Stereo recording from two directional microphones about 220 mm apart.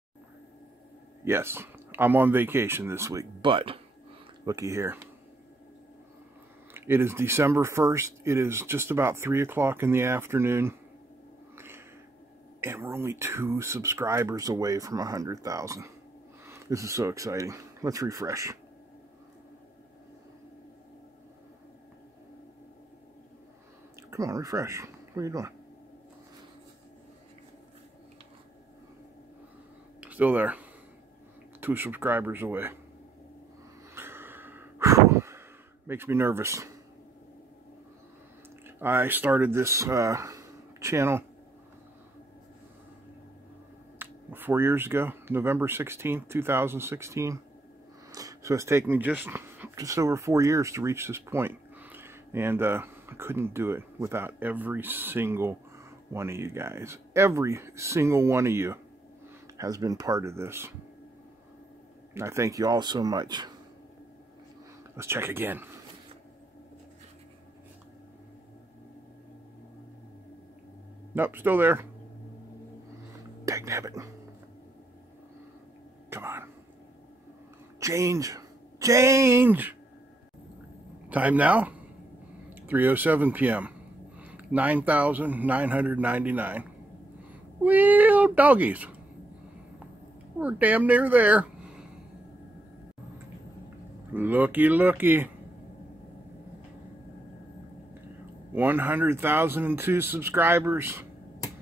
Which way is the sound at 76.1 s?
10° right (ahead or behind).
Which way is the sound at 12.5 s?
10° right (ahead or behind).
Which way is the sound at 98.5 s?
10° right (ahead or behind).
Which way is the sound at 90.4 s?
5° right (ahead or behind).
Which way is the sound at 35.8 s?
10° right (ahead or behind).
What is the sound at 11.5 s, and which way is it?
Cat, 10° right (ahead or behind).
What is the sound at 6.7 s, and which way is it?
Speech, 10° right (ahead or behind).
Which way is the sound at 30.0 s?
5° right (ahead or behind).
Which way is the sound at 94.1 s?
10° right (ahead or behind).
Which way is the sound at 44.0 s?
10° right (ahead or behind).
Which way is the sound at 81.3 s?
5° right (ahead or behind).